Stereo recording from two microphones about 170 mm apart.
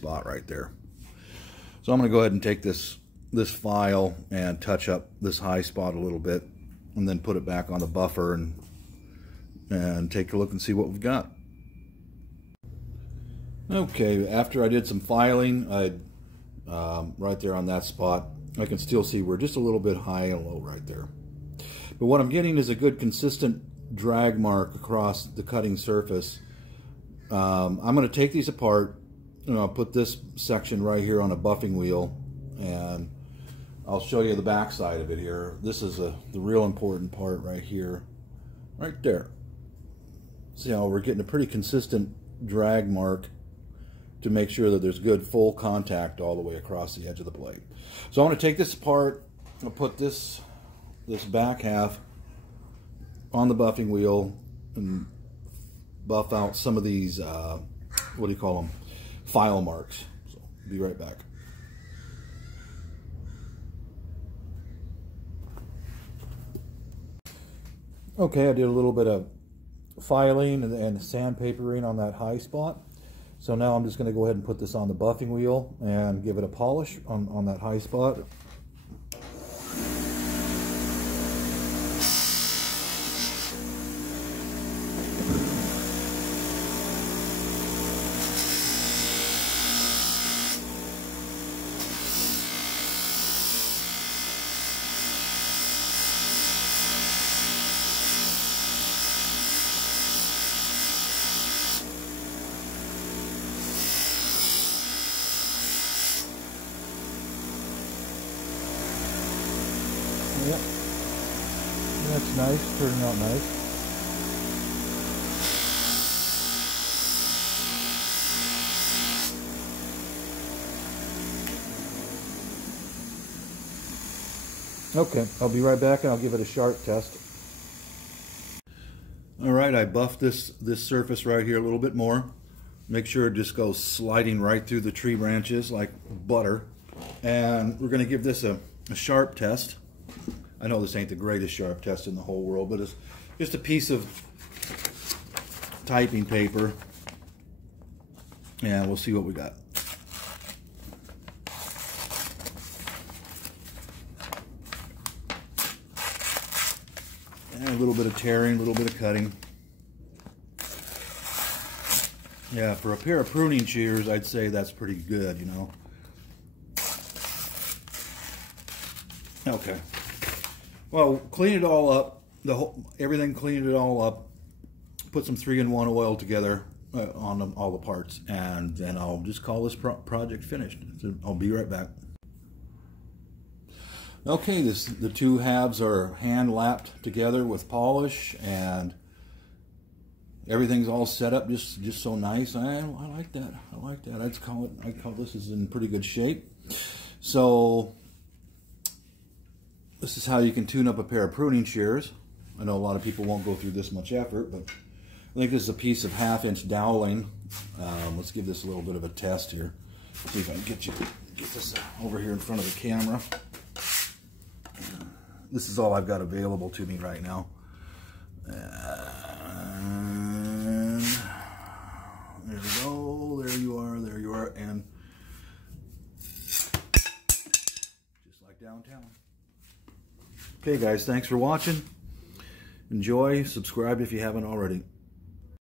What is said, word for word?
spot right there. So I'm going to go ahead and take this this file and touch up this high spot a little bit, and then put it back on the buffer and and take a look and see what we've got. Okay, after I did some filing, I um, right there on that spot, I can still see we're just a little bit high and low right there. But what I'm getting is a good consistent drag mark across the cutting surface. Um, I'm going to take these apart, and I'll put this section right here on a buffing wheel, and I'll show you the back side of it here. This is a, the real important part right here, right there. See how we're getting a pretty consistent drag mark to make sure that there's good full contact all the way across the edge of the blade. So I'm going to take this apart. I'll put this this back half on the buffing wheel and buff out some of these, uh, what do you call them, file marks. So be right back. Okay, I did a little bit of filing and, and sandpapering on that high spot. So now I'm just going to go ahead and put this on the buffing wheel and give it a polish on, on that high spot. Yep, that's nice, turning out nice. Okay, I'll be right back and I'll give it a sharp test. All right, I buffed this, this surface right here a little bit more. Make sure it just goes sliding right through the tree branches like butter. And we're gonna give this a, a sharp test. I know this ain't the greatest sharp test in the whole world, but it's just a piece of typing paper, and we'll see what we got. And a little bit of tearing, a little bit of cutting. Yeah, for a pair of pruning shears, I'd say that's pretty good, you know. Okay. Well, clean it all up, the whole, everything cleaned it all up, put some three in one oil together uh, on them, all the parts, and then I'll just call this pro project finished. So I'll be right back. Okay, this, the two halves are hand lapped together with polish, and everything's all set up just, just so nice. I, I like that, I like that. I'd call it, I'd call this is in pretty good shape. So this is how you can tune up a pair of pruning shears. I know a lot of people won't go through this much effort, but I think this is a piece of half inch doweling. Um, let's give this a little bit of a test here. See if I can get you get this over here in front of the camera. This is all I've got available to me right now. And there we go. There you are. There you are. And just like downtown. Okay guys, thanks for watching. Enjoy, subscribe if you haven't already.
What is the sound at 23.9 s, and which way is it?
Speech, 30° right (ahead or behind).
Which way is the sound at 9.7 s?
5° left (ahead or behind).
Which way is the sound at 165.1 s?
50° left (ahead or behind).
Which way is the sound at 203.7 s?
45° right (ahead or behind).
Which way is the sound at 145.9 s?
55° left (ahead or behind).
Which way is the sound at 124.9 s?
35° right (ahead or behind).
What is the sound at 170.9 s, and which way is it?
Speech, 50° left (ahead or behind).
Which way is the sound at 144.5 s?
70° left (ahead or behind).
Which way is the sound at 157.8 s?
55° left (ahead or behind).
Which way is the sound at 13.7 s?
30° right (ahead or behind).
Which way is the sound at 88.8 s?
Centre (ahead or behind).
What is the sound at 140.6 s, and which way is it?
Speech, 45° left (ahead or behind).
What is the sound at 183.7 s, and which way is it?
Speech, 25° right (ahead or behind).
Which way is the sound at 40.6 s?
30° right (ahead or behind).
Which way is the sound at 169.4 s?
55° left (ahead or behind).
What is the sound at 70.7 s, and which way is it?
Speech, 35° right (ahead or behind).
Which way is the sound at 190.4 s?
25° right (ahead or behind).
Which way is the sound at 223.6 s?
Centre (ahead or behind).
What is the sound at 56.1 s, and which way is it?
Speech, 30° right (ahead or behind).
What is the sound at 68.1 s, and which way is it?
Speech, 30° right (ahead or behind).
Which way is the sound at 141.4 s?
40° left (ahead or behind).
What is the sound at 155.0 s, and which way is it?
Crushing, 15° left (ahead or behind).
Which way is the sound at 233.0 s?
10° right (ahead or behind).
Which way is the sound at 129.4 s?
45° left (ahead or behind).